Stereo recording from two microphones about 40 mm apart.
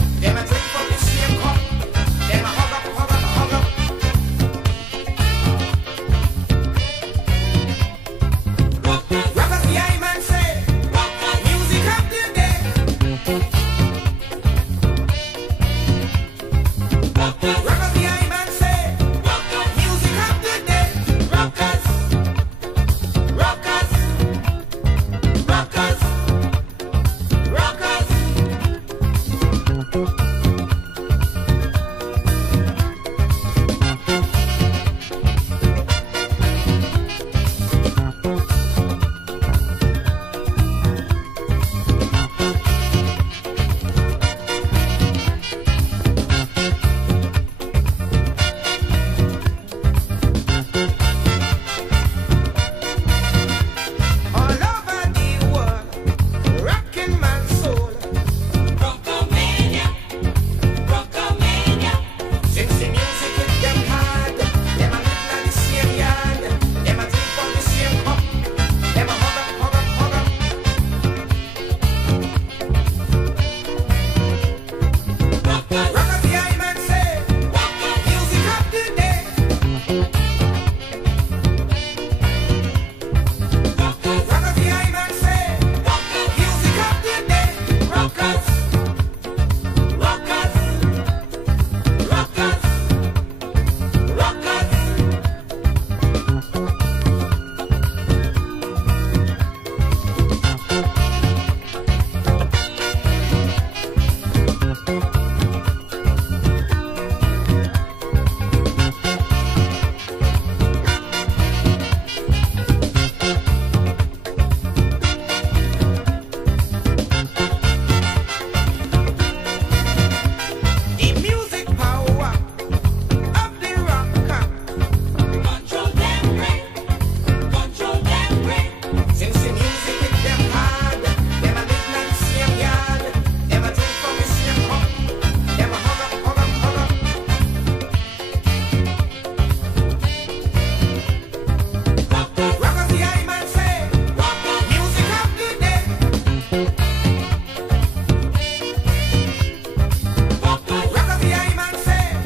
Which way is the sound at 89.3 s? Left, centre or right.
Right.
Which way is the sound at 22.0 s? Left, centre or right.
Right.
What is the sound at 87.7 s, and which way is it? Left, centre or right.
Music, right.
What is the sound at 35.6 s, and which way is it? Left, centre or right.
Music, right.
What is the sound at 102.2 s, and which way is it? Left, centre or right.
Music, right.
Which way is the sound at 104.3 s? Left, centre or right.
Right.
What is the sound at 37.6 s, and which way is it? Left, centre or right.
Music, right.